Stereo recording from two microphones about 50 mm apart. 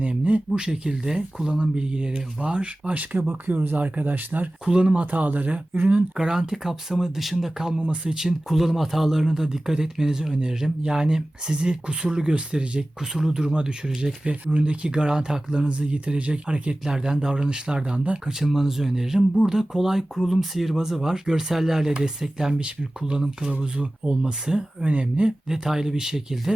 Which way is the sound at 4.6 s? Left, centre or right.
Centre.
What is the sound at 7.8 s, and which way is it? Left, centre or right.
Speech, right.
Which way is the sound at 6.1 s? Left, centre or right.
Centre.